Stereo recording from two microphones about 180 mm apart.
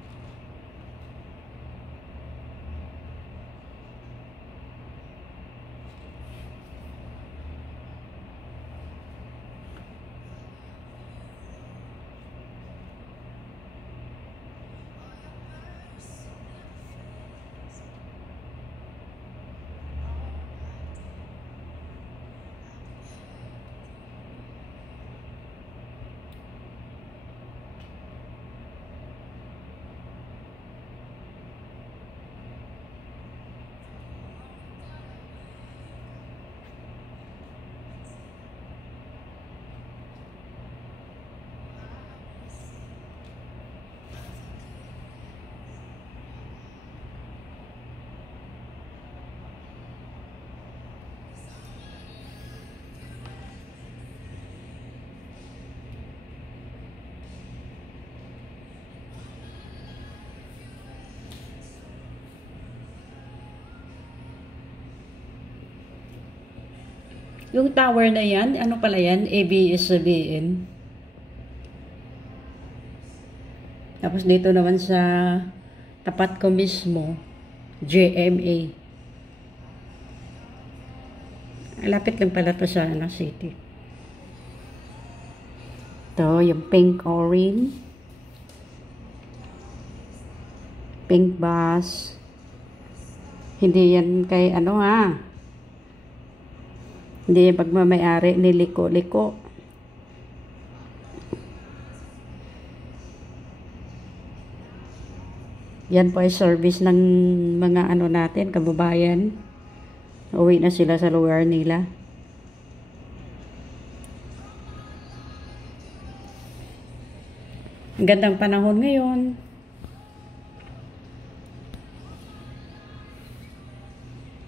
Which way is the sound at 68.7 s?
10° right (ahead or behind).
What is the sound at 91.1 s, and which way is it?
A woman's voice, centre (ahead or behind).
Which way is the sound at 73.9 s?
15° right (ahead or behind).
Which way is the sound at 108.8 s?
10° left (ahead or behind).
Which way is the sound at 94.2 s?
5° right (ahead or behind).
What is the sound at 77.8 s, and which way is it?
A woman's voice, 10° right (ahead or behind).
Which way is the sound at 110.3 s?
5° right (ahead or behind).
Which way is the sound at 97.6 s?
5° right (ahead or behind).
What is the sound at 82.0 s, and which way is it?
A woman's voice, 10° right (ahead or behind).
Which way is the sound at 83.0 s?
10° right (ahead or behind).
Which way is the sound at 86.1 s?
5° right (ahead or behind).